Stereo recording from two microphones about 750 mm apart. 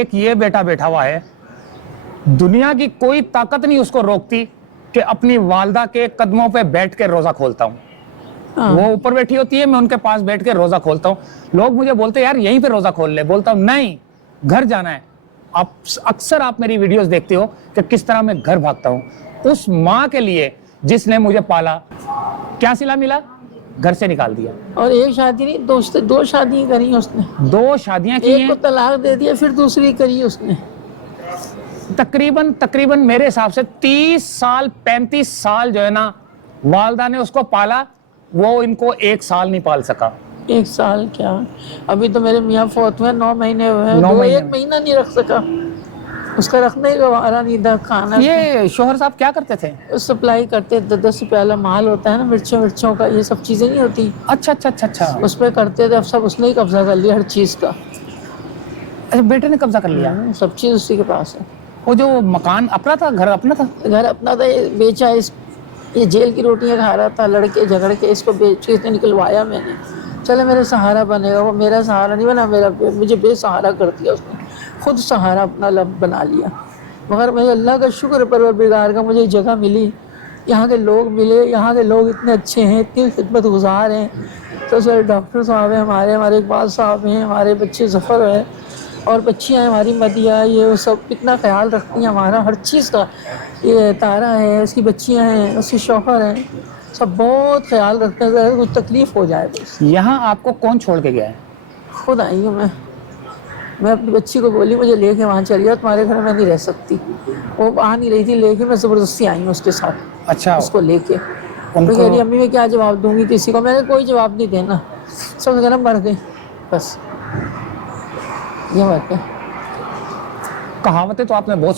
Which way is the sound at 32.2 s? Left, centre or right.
Right.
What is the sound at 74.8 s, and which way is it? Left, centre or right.
Speech, left.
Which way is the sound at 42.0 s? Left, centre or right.
Left.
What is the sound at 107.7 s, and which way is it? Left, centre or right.
Speech, left.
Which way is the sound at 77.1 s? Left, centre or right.
Left.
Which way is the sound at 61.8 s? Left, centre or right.
Right.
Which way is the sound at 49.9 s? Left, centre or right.
Left.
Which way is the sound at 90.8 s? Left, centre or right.
Left.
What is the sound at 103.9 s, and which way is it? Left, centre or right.
Speech, left.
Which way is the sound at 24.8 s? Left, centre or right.
Left.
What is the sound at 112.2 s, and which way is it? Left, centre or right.
Speech, left.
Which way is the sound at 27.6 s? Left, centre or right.
Right.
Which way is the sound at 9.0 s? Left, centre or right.
Right.